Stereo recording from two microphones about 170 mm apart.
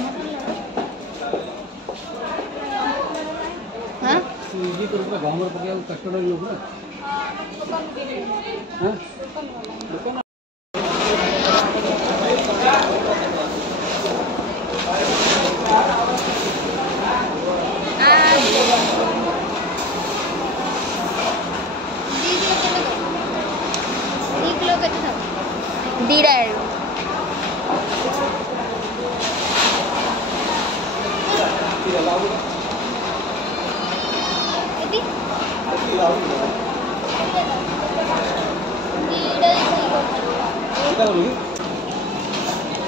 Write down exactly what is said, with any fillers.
हां ये तो उसका गांव में पड़ कस्टमर लोग ना हां दुकान दी रहा है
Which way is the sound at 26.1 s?
60° right (ahead or behind).